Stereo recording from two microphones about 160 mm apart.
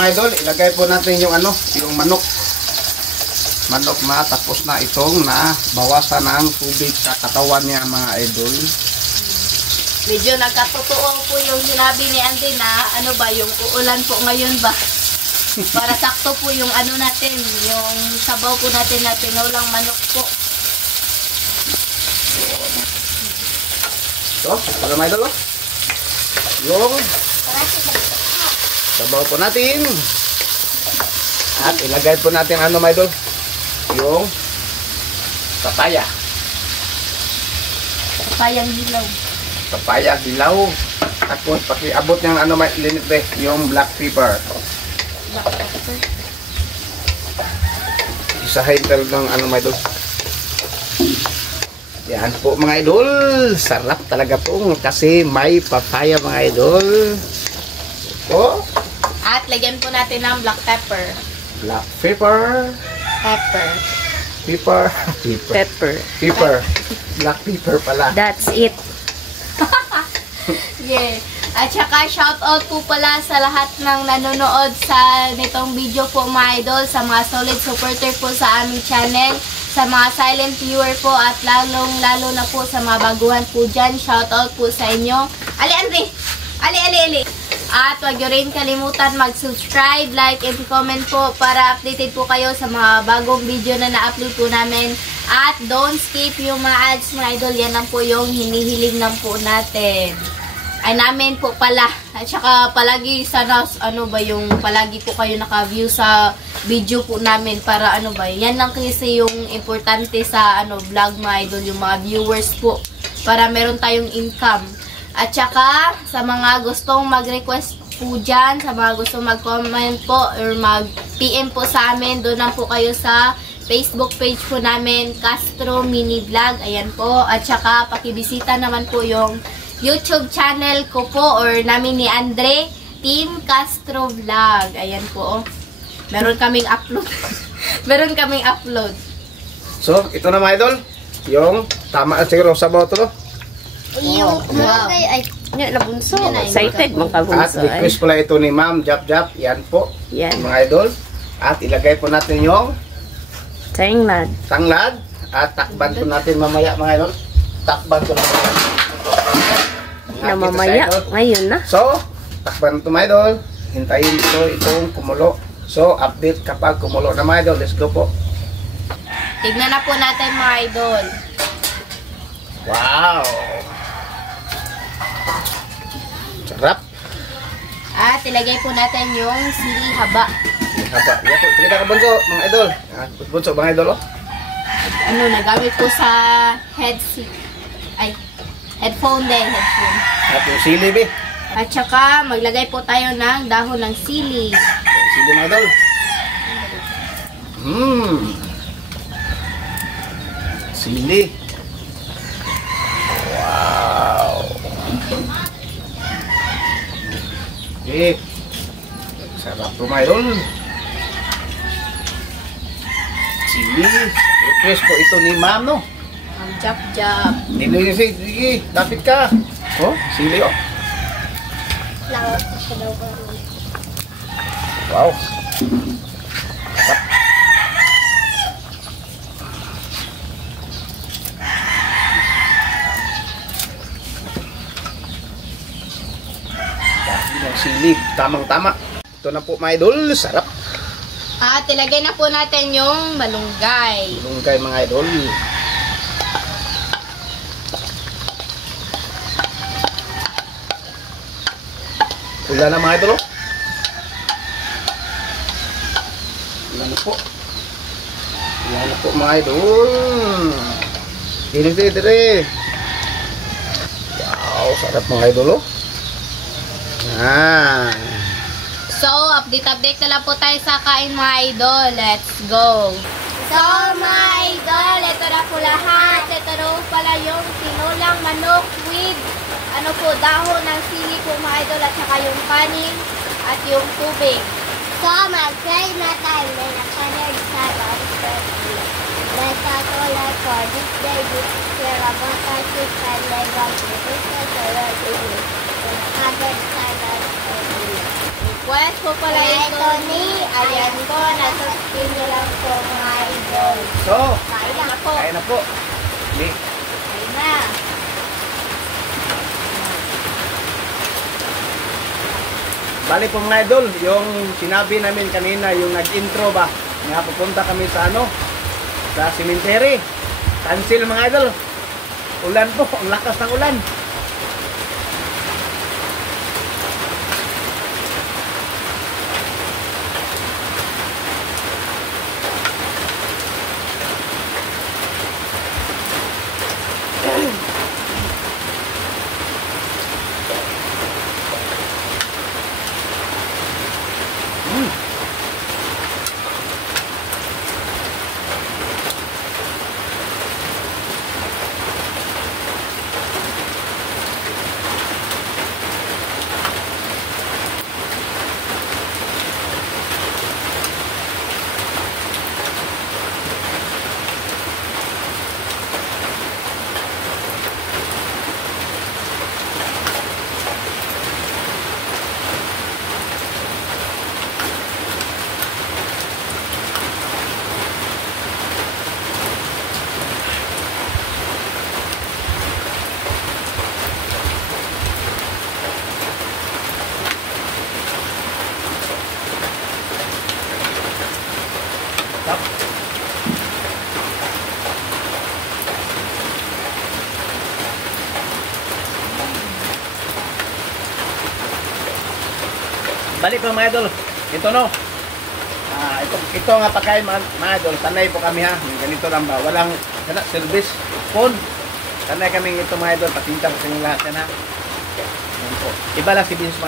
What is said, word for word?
Idol, ilagay po natin yung ano, yung manok. Manok na tapos na itong na bawasan ng tubig sa katawan niya mga idol. Medyo nagkatotoo po yung sinabi ni Andy na ano ba, yung uulan po ngayon ba? Para sakto po yung ano natin, yung sabaw po natin na tinulang manok po. So, para mga idol, yung sabaw po natin. At ilagay po natin ano mga idol, yung papaya. Papayang dilaw. Papaya dilaw. Tapos pakiabot ng ano may linit eh, yung black pepper. Black pepper. Isahin talagang ano mga idol. Yan po mga idol. Sarap talaga po kasi may papaya mga idol. Ito. At lagyan po natin ng black pepper. Black pepper. Pepper. Pepper. Pepper. Pepper. Pepper. Black pepper pala. That's it. Yeah. At saka shout out po pala sa lahat ng nanonood sa nitong video po mga idol, sa mga solid supporter po sa aming channel, sa mga silent viewer po at lalong lalo na po sa mga baguhan po dyan. Shout out po sa inyo. Ali Andre! Ali ali ali! At huwag nyo rin kalimutan mag-subscribe, like, and comment po para updated po kayo sa mga bagong video na na-upload po namin. At don't skip yung mga ads mga idol. Yan lang po yung hinihiling lang po natin. Ay namin po pala. At saka palagi sana, ano ba yung palagi po kayo naka-view sa video po namin para ano ba. Yan lang kasi yung importante sa ano vlog mga idol, yung mga viewers po. Para meron tayong income. At saka, sa mga gustong mag-request po dyan, sa mga gustong mag-comment po or mag-P M po sa amin, doon lang po kayo sa Facebook page po namin, Castro Mini Vlog. Ayan po. At saka, pakibisita naman po yung YouTube channel ko po or namin ni Andre, Team Castro Vlog. Ayan po. Meron kaming upload. Meron kaming upload. So, ito na mga idol. Yung tama siguro sabaw ito, no? Yung wow. Ay, yan na bunso. Excited mga kabunso. At request pala ito ni Ma'am Jap Jap. Yan po. Yan. Mga idol. At ilagay po natin yung tanglad. Tanglad. At takban po natin mamaya mga idol. Takban po natin. Na mamaya. Ngayon na. So, takban ito mga idol. Hintayin ito itong kumulo. So, update kapag kumulo na mga idol. Let's go po. Tignan na po natin mga idol. Wow! Sarap! At ilagay po natin yung sili haba. Haba. Yan po. Pakita ka bunso, mga idol. Bunso, mga idol, oh. Ano, nagamit po sa headset. Ay, headphone din, headphone. At yung sili, be. At saka, maglagay po tayo ng dahon ng sili. Sili, mga idol. Mmm. Sili. Wow. Eh, sarap po mga idol. Sili. Request po ito ni Ma'am, no? Ang jap-jap. Hindi, sige, lapit ka. Oh, sili oh. Lawat siya daw ba? Wow. Sili, tamang-tama. Ito na po mga idol, sarap. At ilagay na po natin yung malunggay. Malunggay mga idol. Pula na mga idol. Pula na po. Pula na po mga idol. Dire-dire. Wow, sarap mga idol. Ah. So, update-update na lang po tayo sa kain mga idol. Let's go! So, mga idol, ito na po lahat. Ito na po pala yung tinulang manok with ano po, dahon ng sili po mga idol at saka yung kanin at yung tubig. So, mag-try na tayo na nakalag sa downstairs. Let's also like for this day, this is your about our six and then one to this is the Lord English. Request po pala ito ni ayan po, nasa skin nyo lang po mga idol. So, kain na po. Kain na po. Kain na. Bali po mga idol, yung sinabi namin kanina, yung nag-intro ba, nga pupunta kami sa ano, sa cemetery. Cancel mga idol. Ulan po, ang lakas ng ulan. Balik po mga idol, ito no, ah, ito, ito nga pagkain mga, mga idol, sanay po kami ha, ganito lang ba, walang sana, service phone, sanay kami ito mga idol, patinta po sa inyo lahat yan ha, yan po, iba lang si Vince mga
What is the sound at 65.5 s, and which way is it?
Speech, 5° left (ahead or behind).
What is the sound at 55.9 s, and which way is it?
Stir, 5° left (ahead or behind).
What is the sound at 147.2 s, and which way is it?
Speech, 5° right (ahead or behind).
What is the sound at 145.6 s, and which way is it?
Speech, 10° left (ahead or behind).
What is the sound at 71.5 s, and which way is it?
A woman's voice, 10° left (ahead or behind).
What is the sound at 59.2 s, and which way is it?
A woman's voice, 5° left (ahead or behind).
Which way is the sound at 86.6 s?
Centre (ahead or behind).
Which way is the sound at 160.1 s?
10° left (ahead or behind).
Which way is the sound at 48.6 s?
5° right (ahead or behind).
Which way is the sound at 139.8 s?
Centre (ahead or behind).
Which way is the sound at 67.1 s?
10° right (ahead or behind).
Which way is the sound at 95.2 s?
5° right (ahead or behind).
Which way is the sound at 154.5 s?
5° right (ahead or behind).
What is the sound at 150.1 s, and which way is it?
Speech, 10° left (ahead or behind).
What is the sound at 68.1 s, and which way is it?
Stir, 10° left (ahead or behind).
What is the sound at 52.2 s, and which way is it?
Speech, centre (ahead or behind).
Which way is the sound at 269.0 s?
20° left (ahead or behind).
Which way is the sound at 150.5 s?
5° right (ahead or behind).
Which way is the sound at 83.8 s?
Centre (ahead or behind).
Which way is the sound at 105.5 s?
Centre (ahead or behind).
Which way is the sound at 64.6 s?
20° right (ahead or behind).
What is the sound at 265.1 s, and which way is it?
Speech, 10° right (ahead or behind).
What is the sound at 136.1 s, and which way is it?
A woman's voice, 5° left (ahead or behind).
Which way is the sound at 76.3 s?
Centre (ahead or behind).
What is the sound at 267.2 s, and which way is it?
A woman's voice, 5° right (ahead or behind).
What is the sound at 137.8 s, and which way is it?
A woman's voice, 5° left (ahead or behind).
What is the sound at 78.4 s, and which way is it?
A woman's voice, centre (ahead or behind).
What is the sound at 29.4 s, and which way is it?
Stir, 5° left (ahead or behind).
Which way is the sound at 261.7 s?
5° left (ahead or behind).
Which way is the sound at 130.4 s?
5° right (ahead or behind).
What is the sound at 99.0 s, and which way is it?
A woman's voice, 5° right (ahead or behind).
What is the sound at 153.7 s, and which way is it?
Speech, 10° left (ahead or behind).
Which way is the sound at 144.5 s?
65° left (ahead or behind).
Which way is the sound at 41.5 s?
Centre (ahead or behind).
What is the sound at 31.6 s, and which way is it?
Stir, centre (ahead or behind).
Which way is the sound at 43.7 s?
10° right (ahead or behind).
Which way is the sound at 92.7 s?
5° right (ahead or behind).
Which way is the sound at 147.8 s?
5° right (ahead or behind).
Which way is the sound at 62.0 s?
20° right (ahead or behind).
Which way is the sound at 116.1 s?
Centre (ahead or behind).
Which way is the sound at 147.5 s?
10° left (ahead or behind).